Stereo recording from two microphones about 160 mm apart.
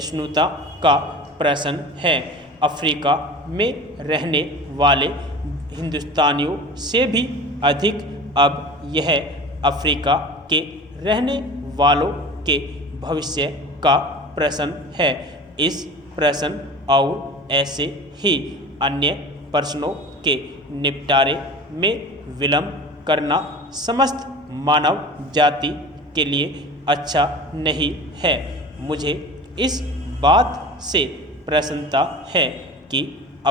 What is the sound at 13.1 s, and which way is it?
A man's voice, 25° right (ahead or behind).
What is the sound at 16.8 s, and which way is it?
A man's voice, 25° right (ahead or behind).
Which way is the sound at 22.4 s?
25° right (ahead or behind).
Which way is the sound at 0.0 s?
25° right (ahead or behind).